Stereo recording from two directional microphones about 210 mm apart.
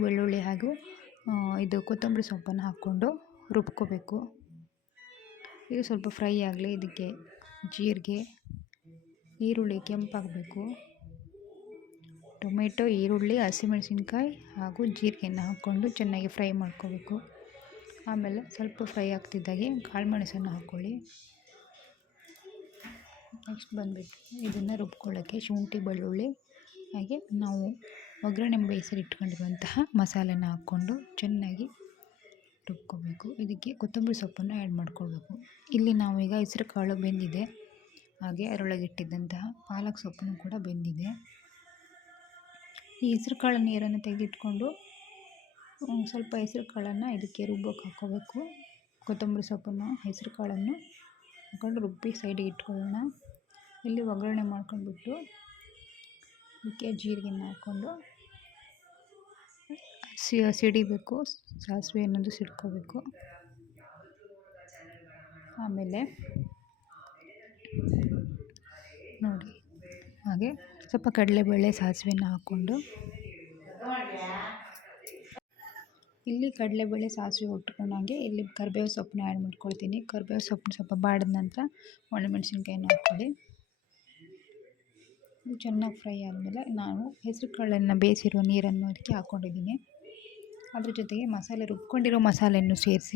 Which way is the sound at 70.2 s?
40° left (ahead or behind).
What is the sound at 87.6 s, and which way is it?
Speech, 45° left (ahead or behind).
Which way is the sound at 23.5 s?
25° left (ahead or behind).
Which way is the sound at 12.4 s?
40° left (ahead or behind).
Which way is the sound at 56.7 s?
30° left (ahead or behind).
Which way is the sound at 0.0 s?
40° left (ahead or behind).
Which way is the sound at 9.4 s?
35° left (ahead or behind).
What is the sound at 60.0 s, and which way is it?
Speech, 40° left (ahead or behind).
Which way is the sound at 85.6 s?
25° left (ahead or behind).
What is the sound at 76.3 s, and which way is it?
A woman's voice, 25° left (ahead or behind).